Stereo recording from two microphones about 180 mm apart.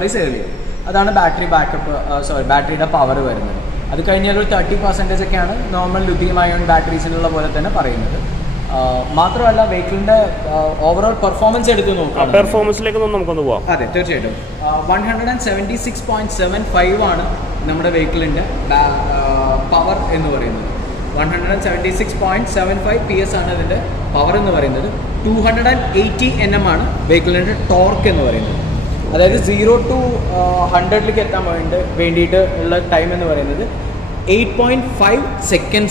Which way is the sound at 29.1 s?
25° left (ahead or behind).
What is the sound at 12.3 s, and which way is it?
Speech, 5° right (ahead or behind).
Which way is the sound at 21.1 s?
70° left (ahead or behind).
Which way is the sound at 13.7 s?
70° left (ahead or behind).